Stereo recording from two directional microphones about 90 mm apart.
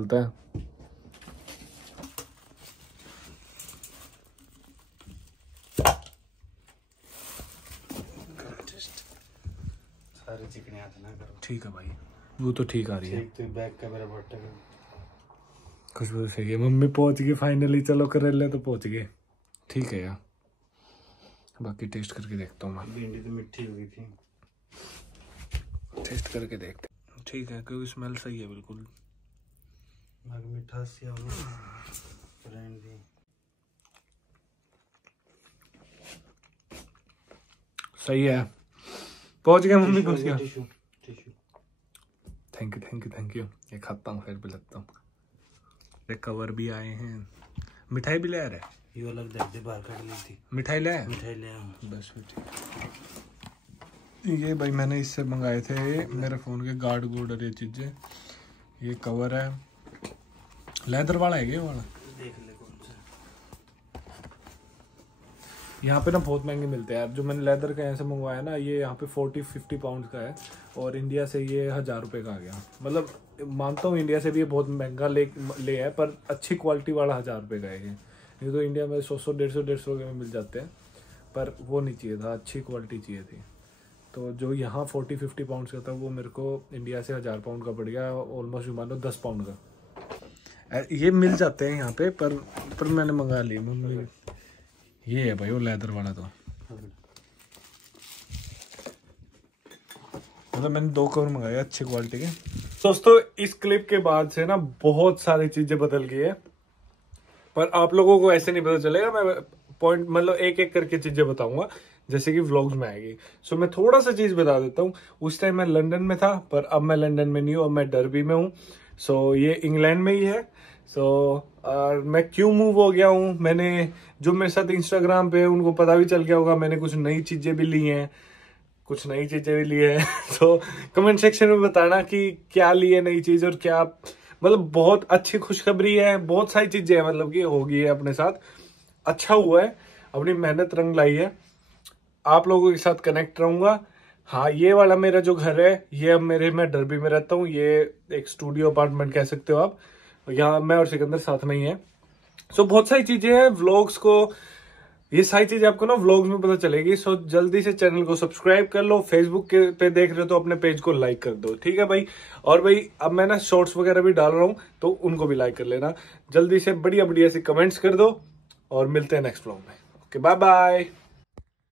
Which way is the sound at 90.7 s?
35° left (ahead or behind).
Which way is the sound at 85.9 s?
15° left (ahead or behind).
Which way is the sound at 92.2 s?
55° left (ahead or behind).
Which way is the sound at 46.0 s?
20° left (ahead or behind).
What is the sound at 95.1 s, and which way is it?
A man's voice, 80° left.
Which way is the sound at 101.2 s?
35° left (ahead or behind).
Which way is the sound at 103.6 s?
25° right (ahead or behind).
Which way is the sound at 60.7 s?
60° left (ahead or behind).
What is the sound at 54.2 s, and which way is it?
Speech, 45° left (ahead or behind).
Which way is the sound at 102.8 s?
15° right (ahead or behind).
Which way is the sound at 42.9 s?
15° right (ahead or behind).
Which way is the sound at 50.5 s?
35° left (ahead or behind).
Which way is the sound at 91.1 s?
50° left (ahead or behind).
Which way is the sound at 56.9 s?
65° left (ahead or behind).